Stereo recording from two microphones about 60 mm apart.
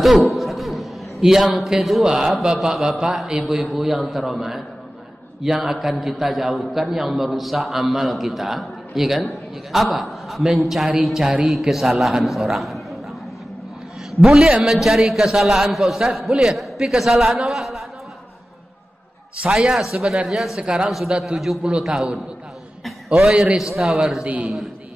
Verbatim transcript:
Satu. Yang kedua, bapak-bapak, ibu-ibu yang terhormat, yang akan kita jauhkan yang merusak amal kita, ya kan? Apa? Mencari-cari kesalahan orang. Boleh mencari kesalahan Pak Ustaz? Boleh. Tapi kesalahan apa? Saya sebenarnya sekarang sudah tujuh puluh tahun. Oi Ristawardi,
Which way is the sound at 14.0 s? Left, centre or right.
Centre.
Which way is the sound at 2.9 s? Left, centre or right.
Centre.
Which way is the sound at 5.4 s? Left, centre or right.
Centre.